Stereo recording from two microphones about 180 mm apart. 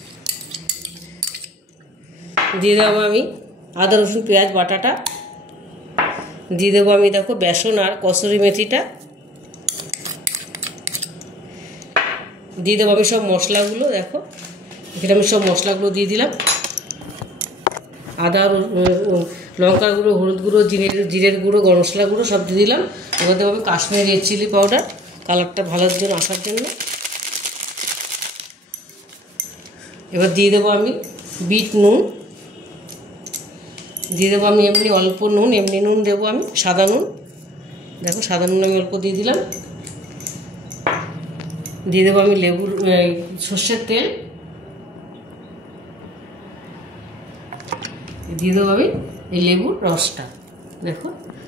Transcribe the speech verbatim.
দিয়ে দেবো আমি আদা রসুন পেঁয়াজ বাটাটা, দিয়ে দেবো আমি দেখো বেসন আর কসুরি মেথিটা, দিয়ে দেবো আমি সব মশলাগুলো। দেখো এখানে আমি সব মশলাগুলো দিয়ে দিলাম, আদা লঙ্কার গুঁড়ো, হলুদ গুঁড়ো, জিরের জিরের গুঁড়ো, গরম মশলা গুঁড়ো সব দিয়ে দিলাম। এবার দেবো আমি কাশ্মীরি রেড চিলি পাউডার, কালারটা ভালোর জন্য আসার জন্য। এবার দিয়ে দেবো আমি বিট নুন, দিয়ে দেবো আমি এমনি অল্প নুন, এমনি নুন দেবো আমি সাদা নুন। দেখো সাদা নুন আমি অল্প দিয়ে দিলাম। দিয়ে দেবো আমি লেবুর সর্ষের তেল, দিয়ে দেবো আমি এই লেবুর রসটা। দেখো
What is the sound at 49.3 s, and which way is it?
Speech, 60° right (ahead or behind).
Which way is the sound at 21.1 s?
65° right (ahead or behind).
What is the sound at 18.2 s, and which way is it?
Speech, 75° right (ahead or behind).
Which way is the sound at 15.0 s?
50° right (ahead or behind).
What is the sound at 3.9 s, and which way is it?
Speech, 45° right (ahead or behind).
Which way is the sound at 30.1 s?
55° right (ahead or behind).